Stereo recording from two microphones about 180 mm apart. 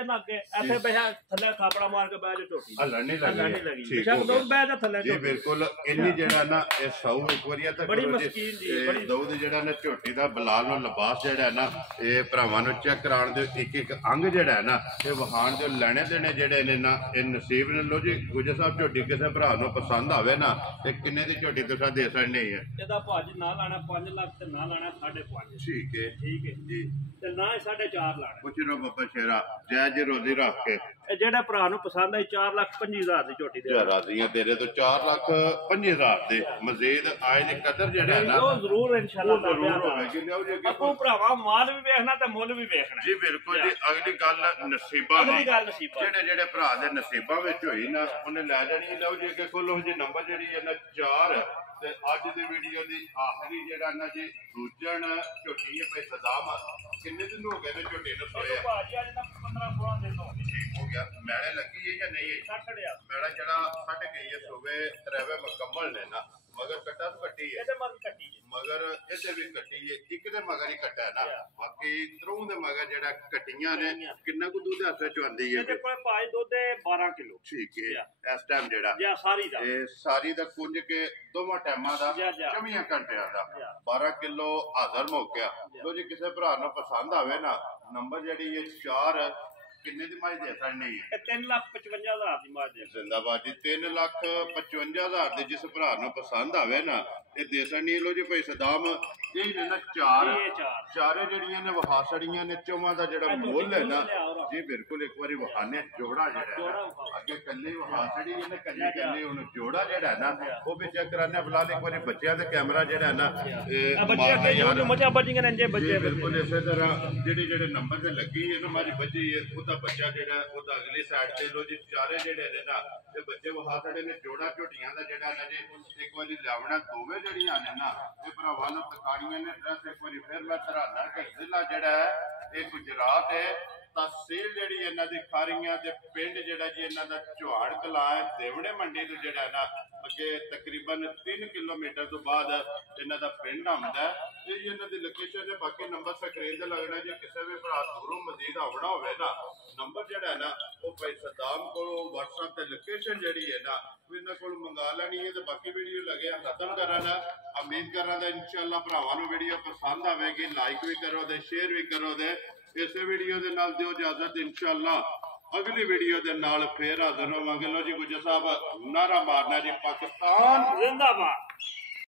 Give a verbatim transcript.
ना के ऐसे बेशा थल्ले खापड़ा मार के बैठ झोटी हल्ला नहीं लगी बेशक दो बैठ थल्ले जी बिल्कुल इन्नी जेड़ा ना ए सौ एक वारिया तक बड़ी मस्कीन जी बड़ी दऊद जेड़ा ना झोटी दा बलाल नो लिबास जेड़ा है ना ए भरावां नु चेक कराउण दे एक एक अंग जेड़ा है ना ए वहाण दे लेने देने जेड़े ने ना ए नसीब ने लो जी गुजर साहब झोटी किसे भरा नु पसंद आवे ना ते किन्ने दी झोटी तुसा दे सकने है एदा भज ना लाना पांच लाख ते ना लाना साढ़े पांच ठीक है ठीक है जी ते ना साढ़े चार लाना कुछ रो बाबा शेरा जायज रोजी रख के जेड़ा भरा नु पसंद आई चार लाख पंजी हजार दी झोटी दे राजी है तेरे तो चार लाख पंजी हजार दे मजीद आए दी कदर जेड़ा है ना वो जरूर इंशाल्लाह जरूर होगी लियो जी आपको भरावा माल भी देखना ते मुल भी देखना जी बिल्कुल जी अगली गल नसीबा दी अगली गल नसीबा जेड़े जेड़े भरा दे नसीबा विच होई ना उन्हें ले जानी लियो जी के खोलो जी नंबर जेड़ी है ना चार ते अज दी वीडियो दी आखिरी जेड़ा ना जी दूजन झोटी है भाई सदाम किन्ने दिन हो गए ने झोटी नु सोया भाजी आज ना पंद्रह सोलह दिन हो गए ठीक हो गया मैले लगी है या नहीं है सठ गया मैला जड़ा सठ गई है सोवे त्रैवे मुकम्मल ने ना मगर कट्टा तो कट्टी है एदे मगर कट्टी है मगर एदे भी कट्टी है एक दे मगर ही कट्टा है ना बाकी त्रों दे मगर जेड़ा कट्टियां ने किन्ना को दूध हाथ च आंदी है एदे कोल पांच दूध बारह किलो ठीक है इस टाइम जेड़ा या सारी दा ए सारी दा कुंज के दोवां टाइमां दा चौबीस घंटे दा बारह किलो हाजिर हो गया लो जी किसे भरा नु पसंद आवे ना नंबर जेड़ी ये चार किन्ने दी माई दे सकने है तीन लाख पचवंजा हजार दी माई दे जिंदाबाद जी तीन लाख पचवंजा हजार दी जिस भरा नु पसंद आवे ना ते दे सकनी लो जी भाई सदाम ये ने ना चार चारे जड़ियां ने वहा छड़ियां ने चौवां दा जेड़ा मोल है ना जी बिल्कुल एक बारी वहाने जोड़ा जेड़ा आगे कल्ले वहा छड़ी ने कल्ले कल्ले उन जोड़ा जेड़ा ना वो भी चेक कराने फिलहाल एक बारी बच्चियां दे कैमरा जेड़ा ना बच्चियां के जो मजा बजियां ने जे बच्चे बिल्कुल इसे तरह जेड़े जेड़े नंबर ते लगी है ना हमारी बच्ची है बच्चा जेड़ा ओदा अगली साइड ते लो जी चारे जेड़े ने ना ते बच्चे वहा छड़े ने जोड़ा झोटियां दा जेड़ा ना जी एक बारी लावना दोवे जड़ियां ने ना ए भरावां नु तकाड़ियां ने ड्रेस एक बारी फिर मैं तराना के जिला जेड़ा है ए गुजरात है तहसील जेड़ी इन्हां दी खारियां ते पिंड जेड़ा जी इन्हां दा चौहाड़ कला है देवड़े मंडी तो जेड़ा ना अगे तकरीबन तीन किलोमीटर तो बाद इन्हां दा पिंड आंदा है ते इन्हां दी लोकेशन ते बाकी नंबर स्क्रीन ते लगना जे किसी भी भरा दूरों मजीद आवना होवे ना नंबर जेड़ा है ना वो भाई सदाम को व्हाट्सएप ते लोकेशन जेड़ी है ना इन्हां कोल मंगा लेनी है ते बाकी वीडियो लगे खत्म कराना उम्मीद करा दा इंशाअल्लाह भरावां नु वीडियो पसंद आवेगी लाइक भी करो ते शेयर भी करो ते इस वीडियो दे नाल दियो इजाजत इंशाअल्लाह अगली वीडियो दे नाल फिर हाजिर होवांगे लो जी गुजर साहब नारा मारना जी पाकिस्तान जिंदाबाद।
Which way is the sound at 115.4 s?
10° right (ahead or behind).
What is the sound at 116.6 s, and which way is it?
A man's voice, 25° left (ahead or behind).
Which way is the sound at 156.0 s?
35° right (ahead or behind).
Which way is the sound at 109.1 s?
35° right (ahead or behind).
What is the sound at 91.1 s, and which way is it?
Speech, 60° right (ahead or behind).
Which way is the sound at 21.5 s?
50° left (ahead or behind).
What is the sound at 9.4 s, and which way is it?
A man's voice, 40° right (ahead or behind).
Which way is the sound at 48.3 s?
30° left (ahead or behind).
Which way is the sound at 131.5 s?
55° left (ahead or behind).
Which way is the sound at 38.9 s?
Centre (ahead or behind).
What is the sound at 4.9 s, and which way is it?
Speech, 70° right (ahead or behind).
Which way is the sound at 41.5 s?
30° right (ahead or behind).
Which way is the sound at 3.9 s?
90° right.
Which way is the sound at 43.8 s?
30° right (ahead or behind).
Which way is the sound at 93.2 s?
60° right (ahead or behind).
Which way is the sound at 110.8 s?
60° right (ahead or behind).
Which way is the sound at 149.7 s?
Centre (ahead or behind).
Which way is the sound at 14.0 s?
5° left (ahead or behind).